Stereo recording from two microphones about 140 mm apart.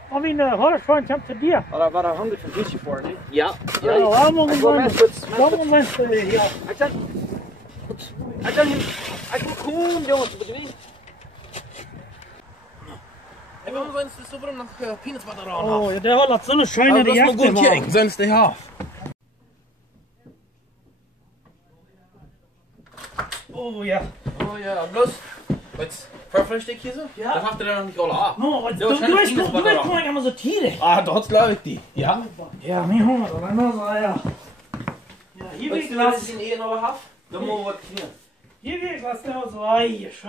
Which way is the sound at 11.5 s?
50° left (ahead or behind).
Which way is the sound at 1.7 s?
10° right (ahead or behind).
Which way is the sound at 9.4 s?
15° left (ahead or behind).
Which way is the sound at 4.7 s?
20° right (ahead or behind).